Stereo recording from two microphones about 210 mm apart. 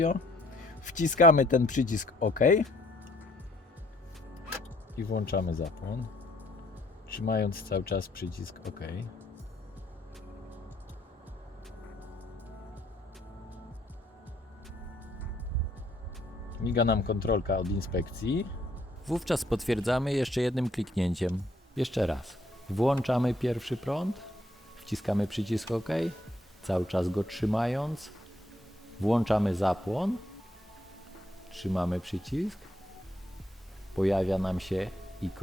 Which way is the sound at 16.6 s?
50° left (ahead or behind).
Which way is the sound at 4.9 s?
45° left (ahead or behind).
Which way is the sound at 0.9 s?
35° left (ahead or behind).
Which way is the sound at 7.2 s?
45° left (ahead or behind).